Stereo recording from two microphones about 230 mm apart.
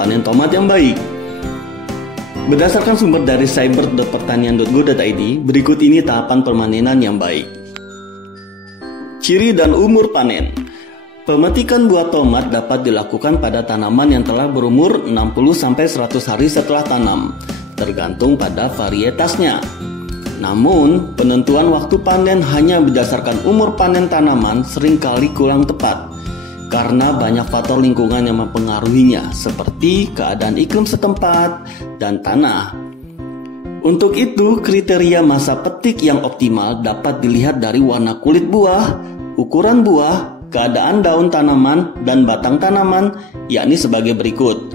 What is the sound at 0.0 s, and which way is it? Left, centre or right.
A man's voice, left.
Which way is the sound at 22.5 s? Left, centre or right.
Left.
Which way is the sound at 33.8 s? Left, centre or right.
Left.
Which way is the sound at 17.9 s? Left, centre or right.
Left.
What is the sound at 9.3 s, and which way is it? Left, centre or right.
A man's voice, left.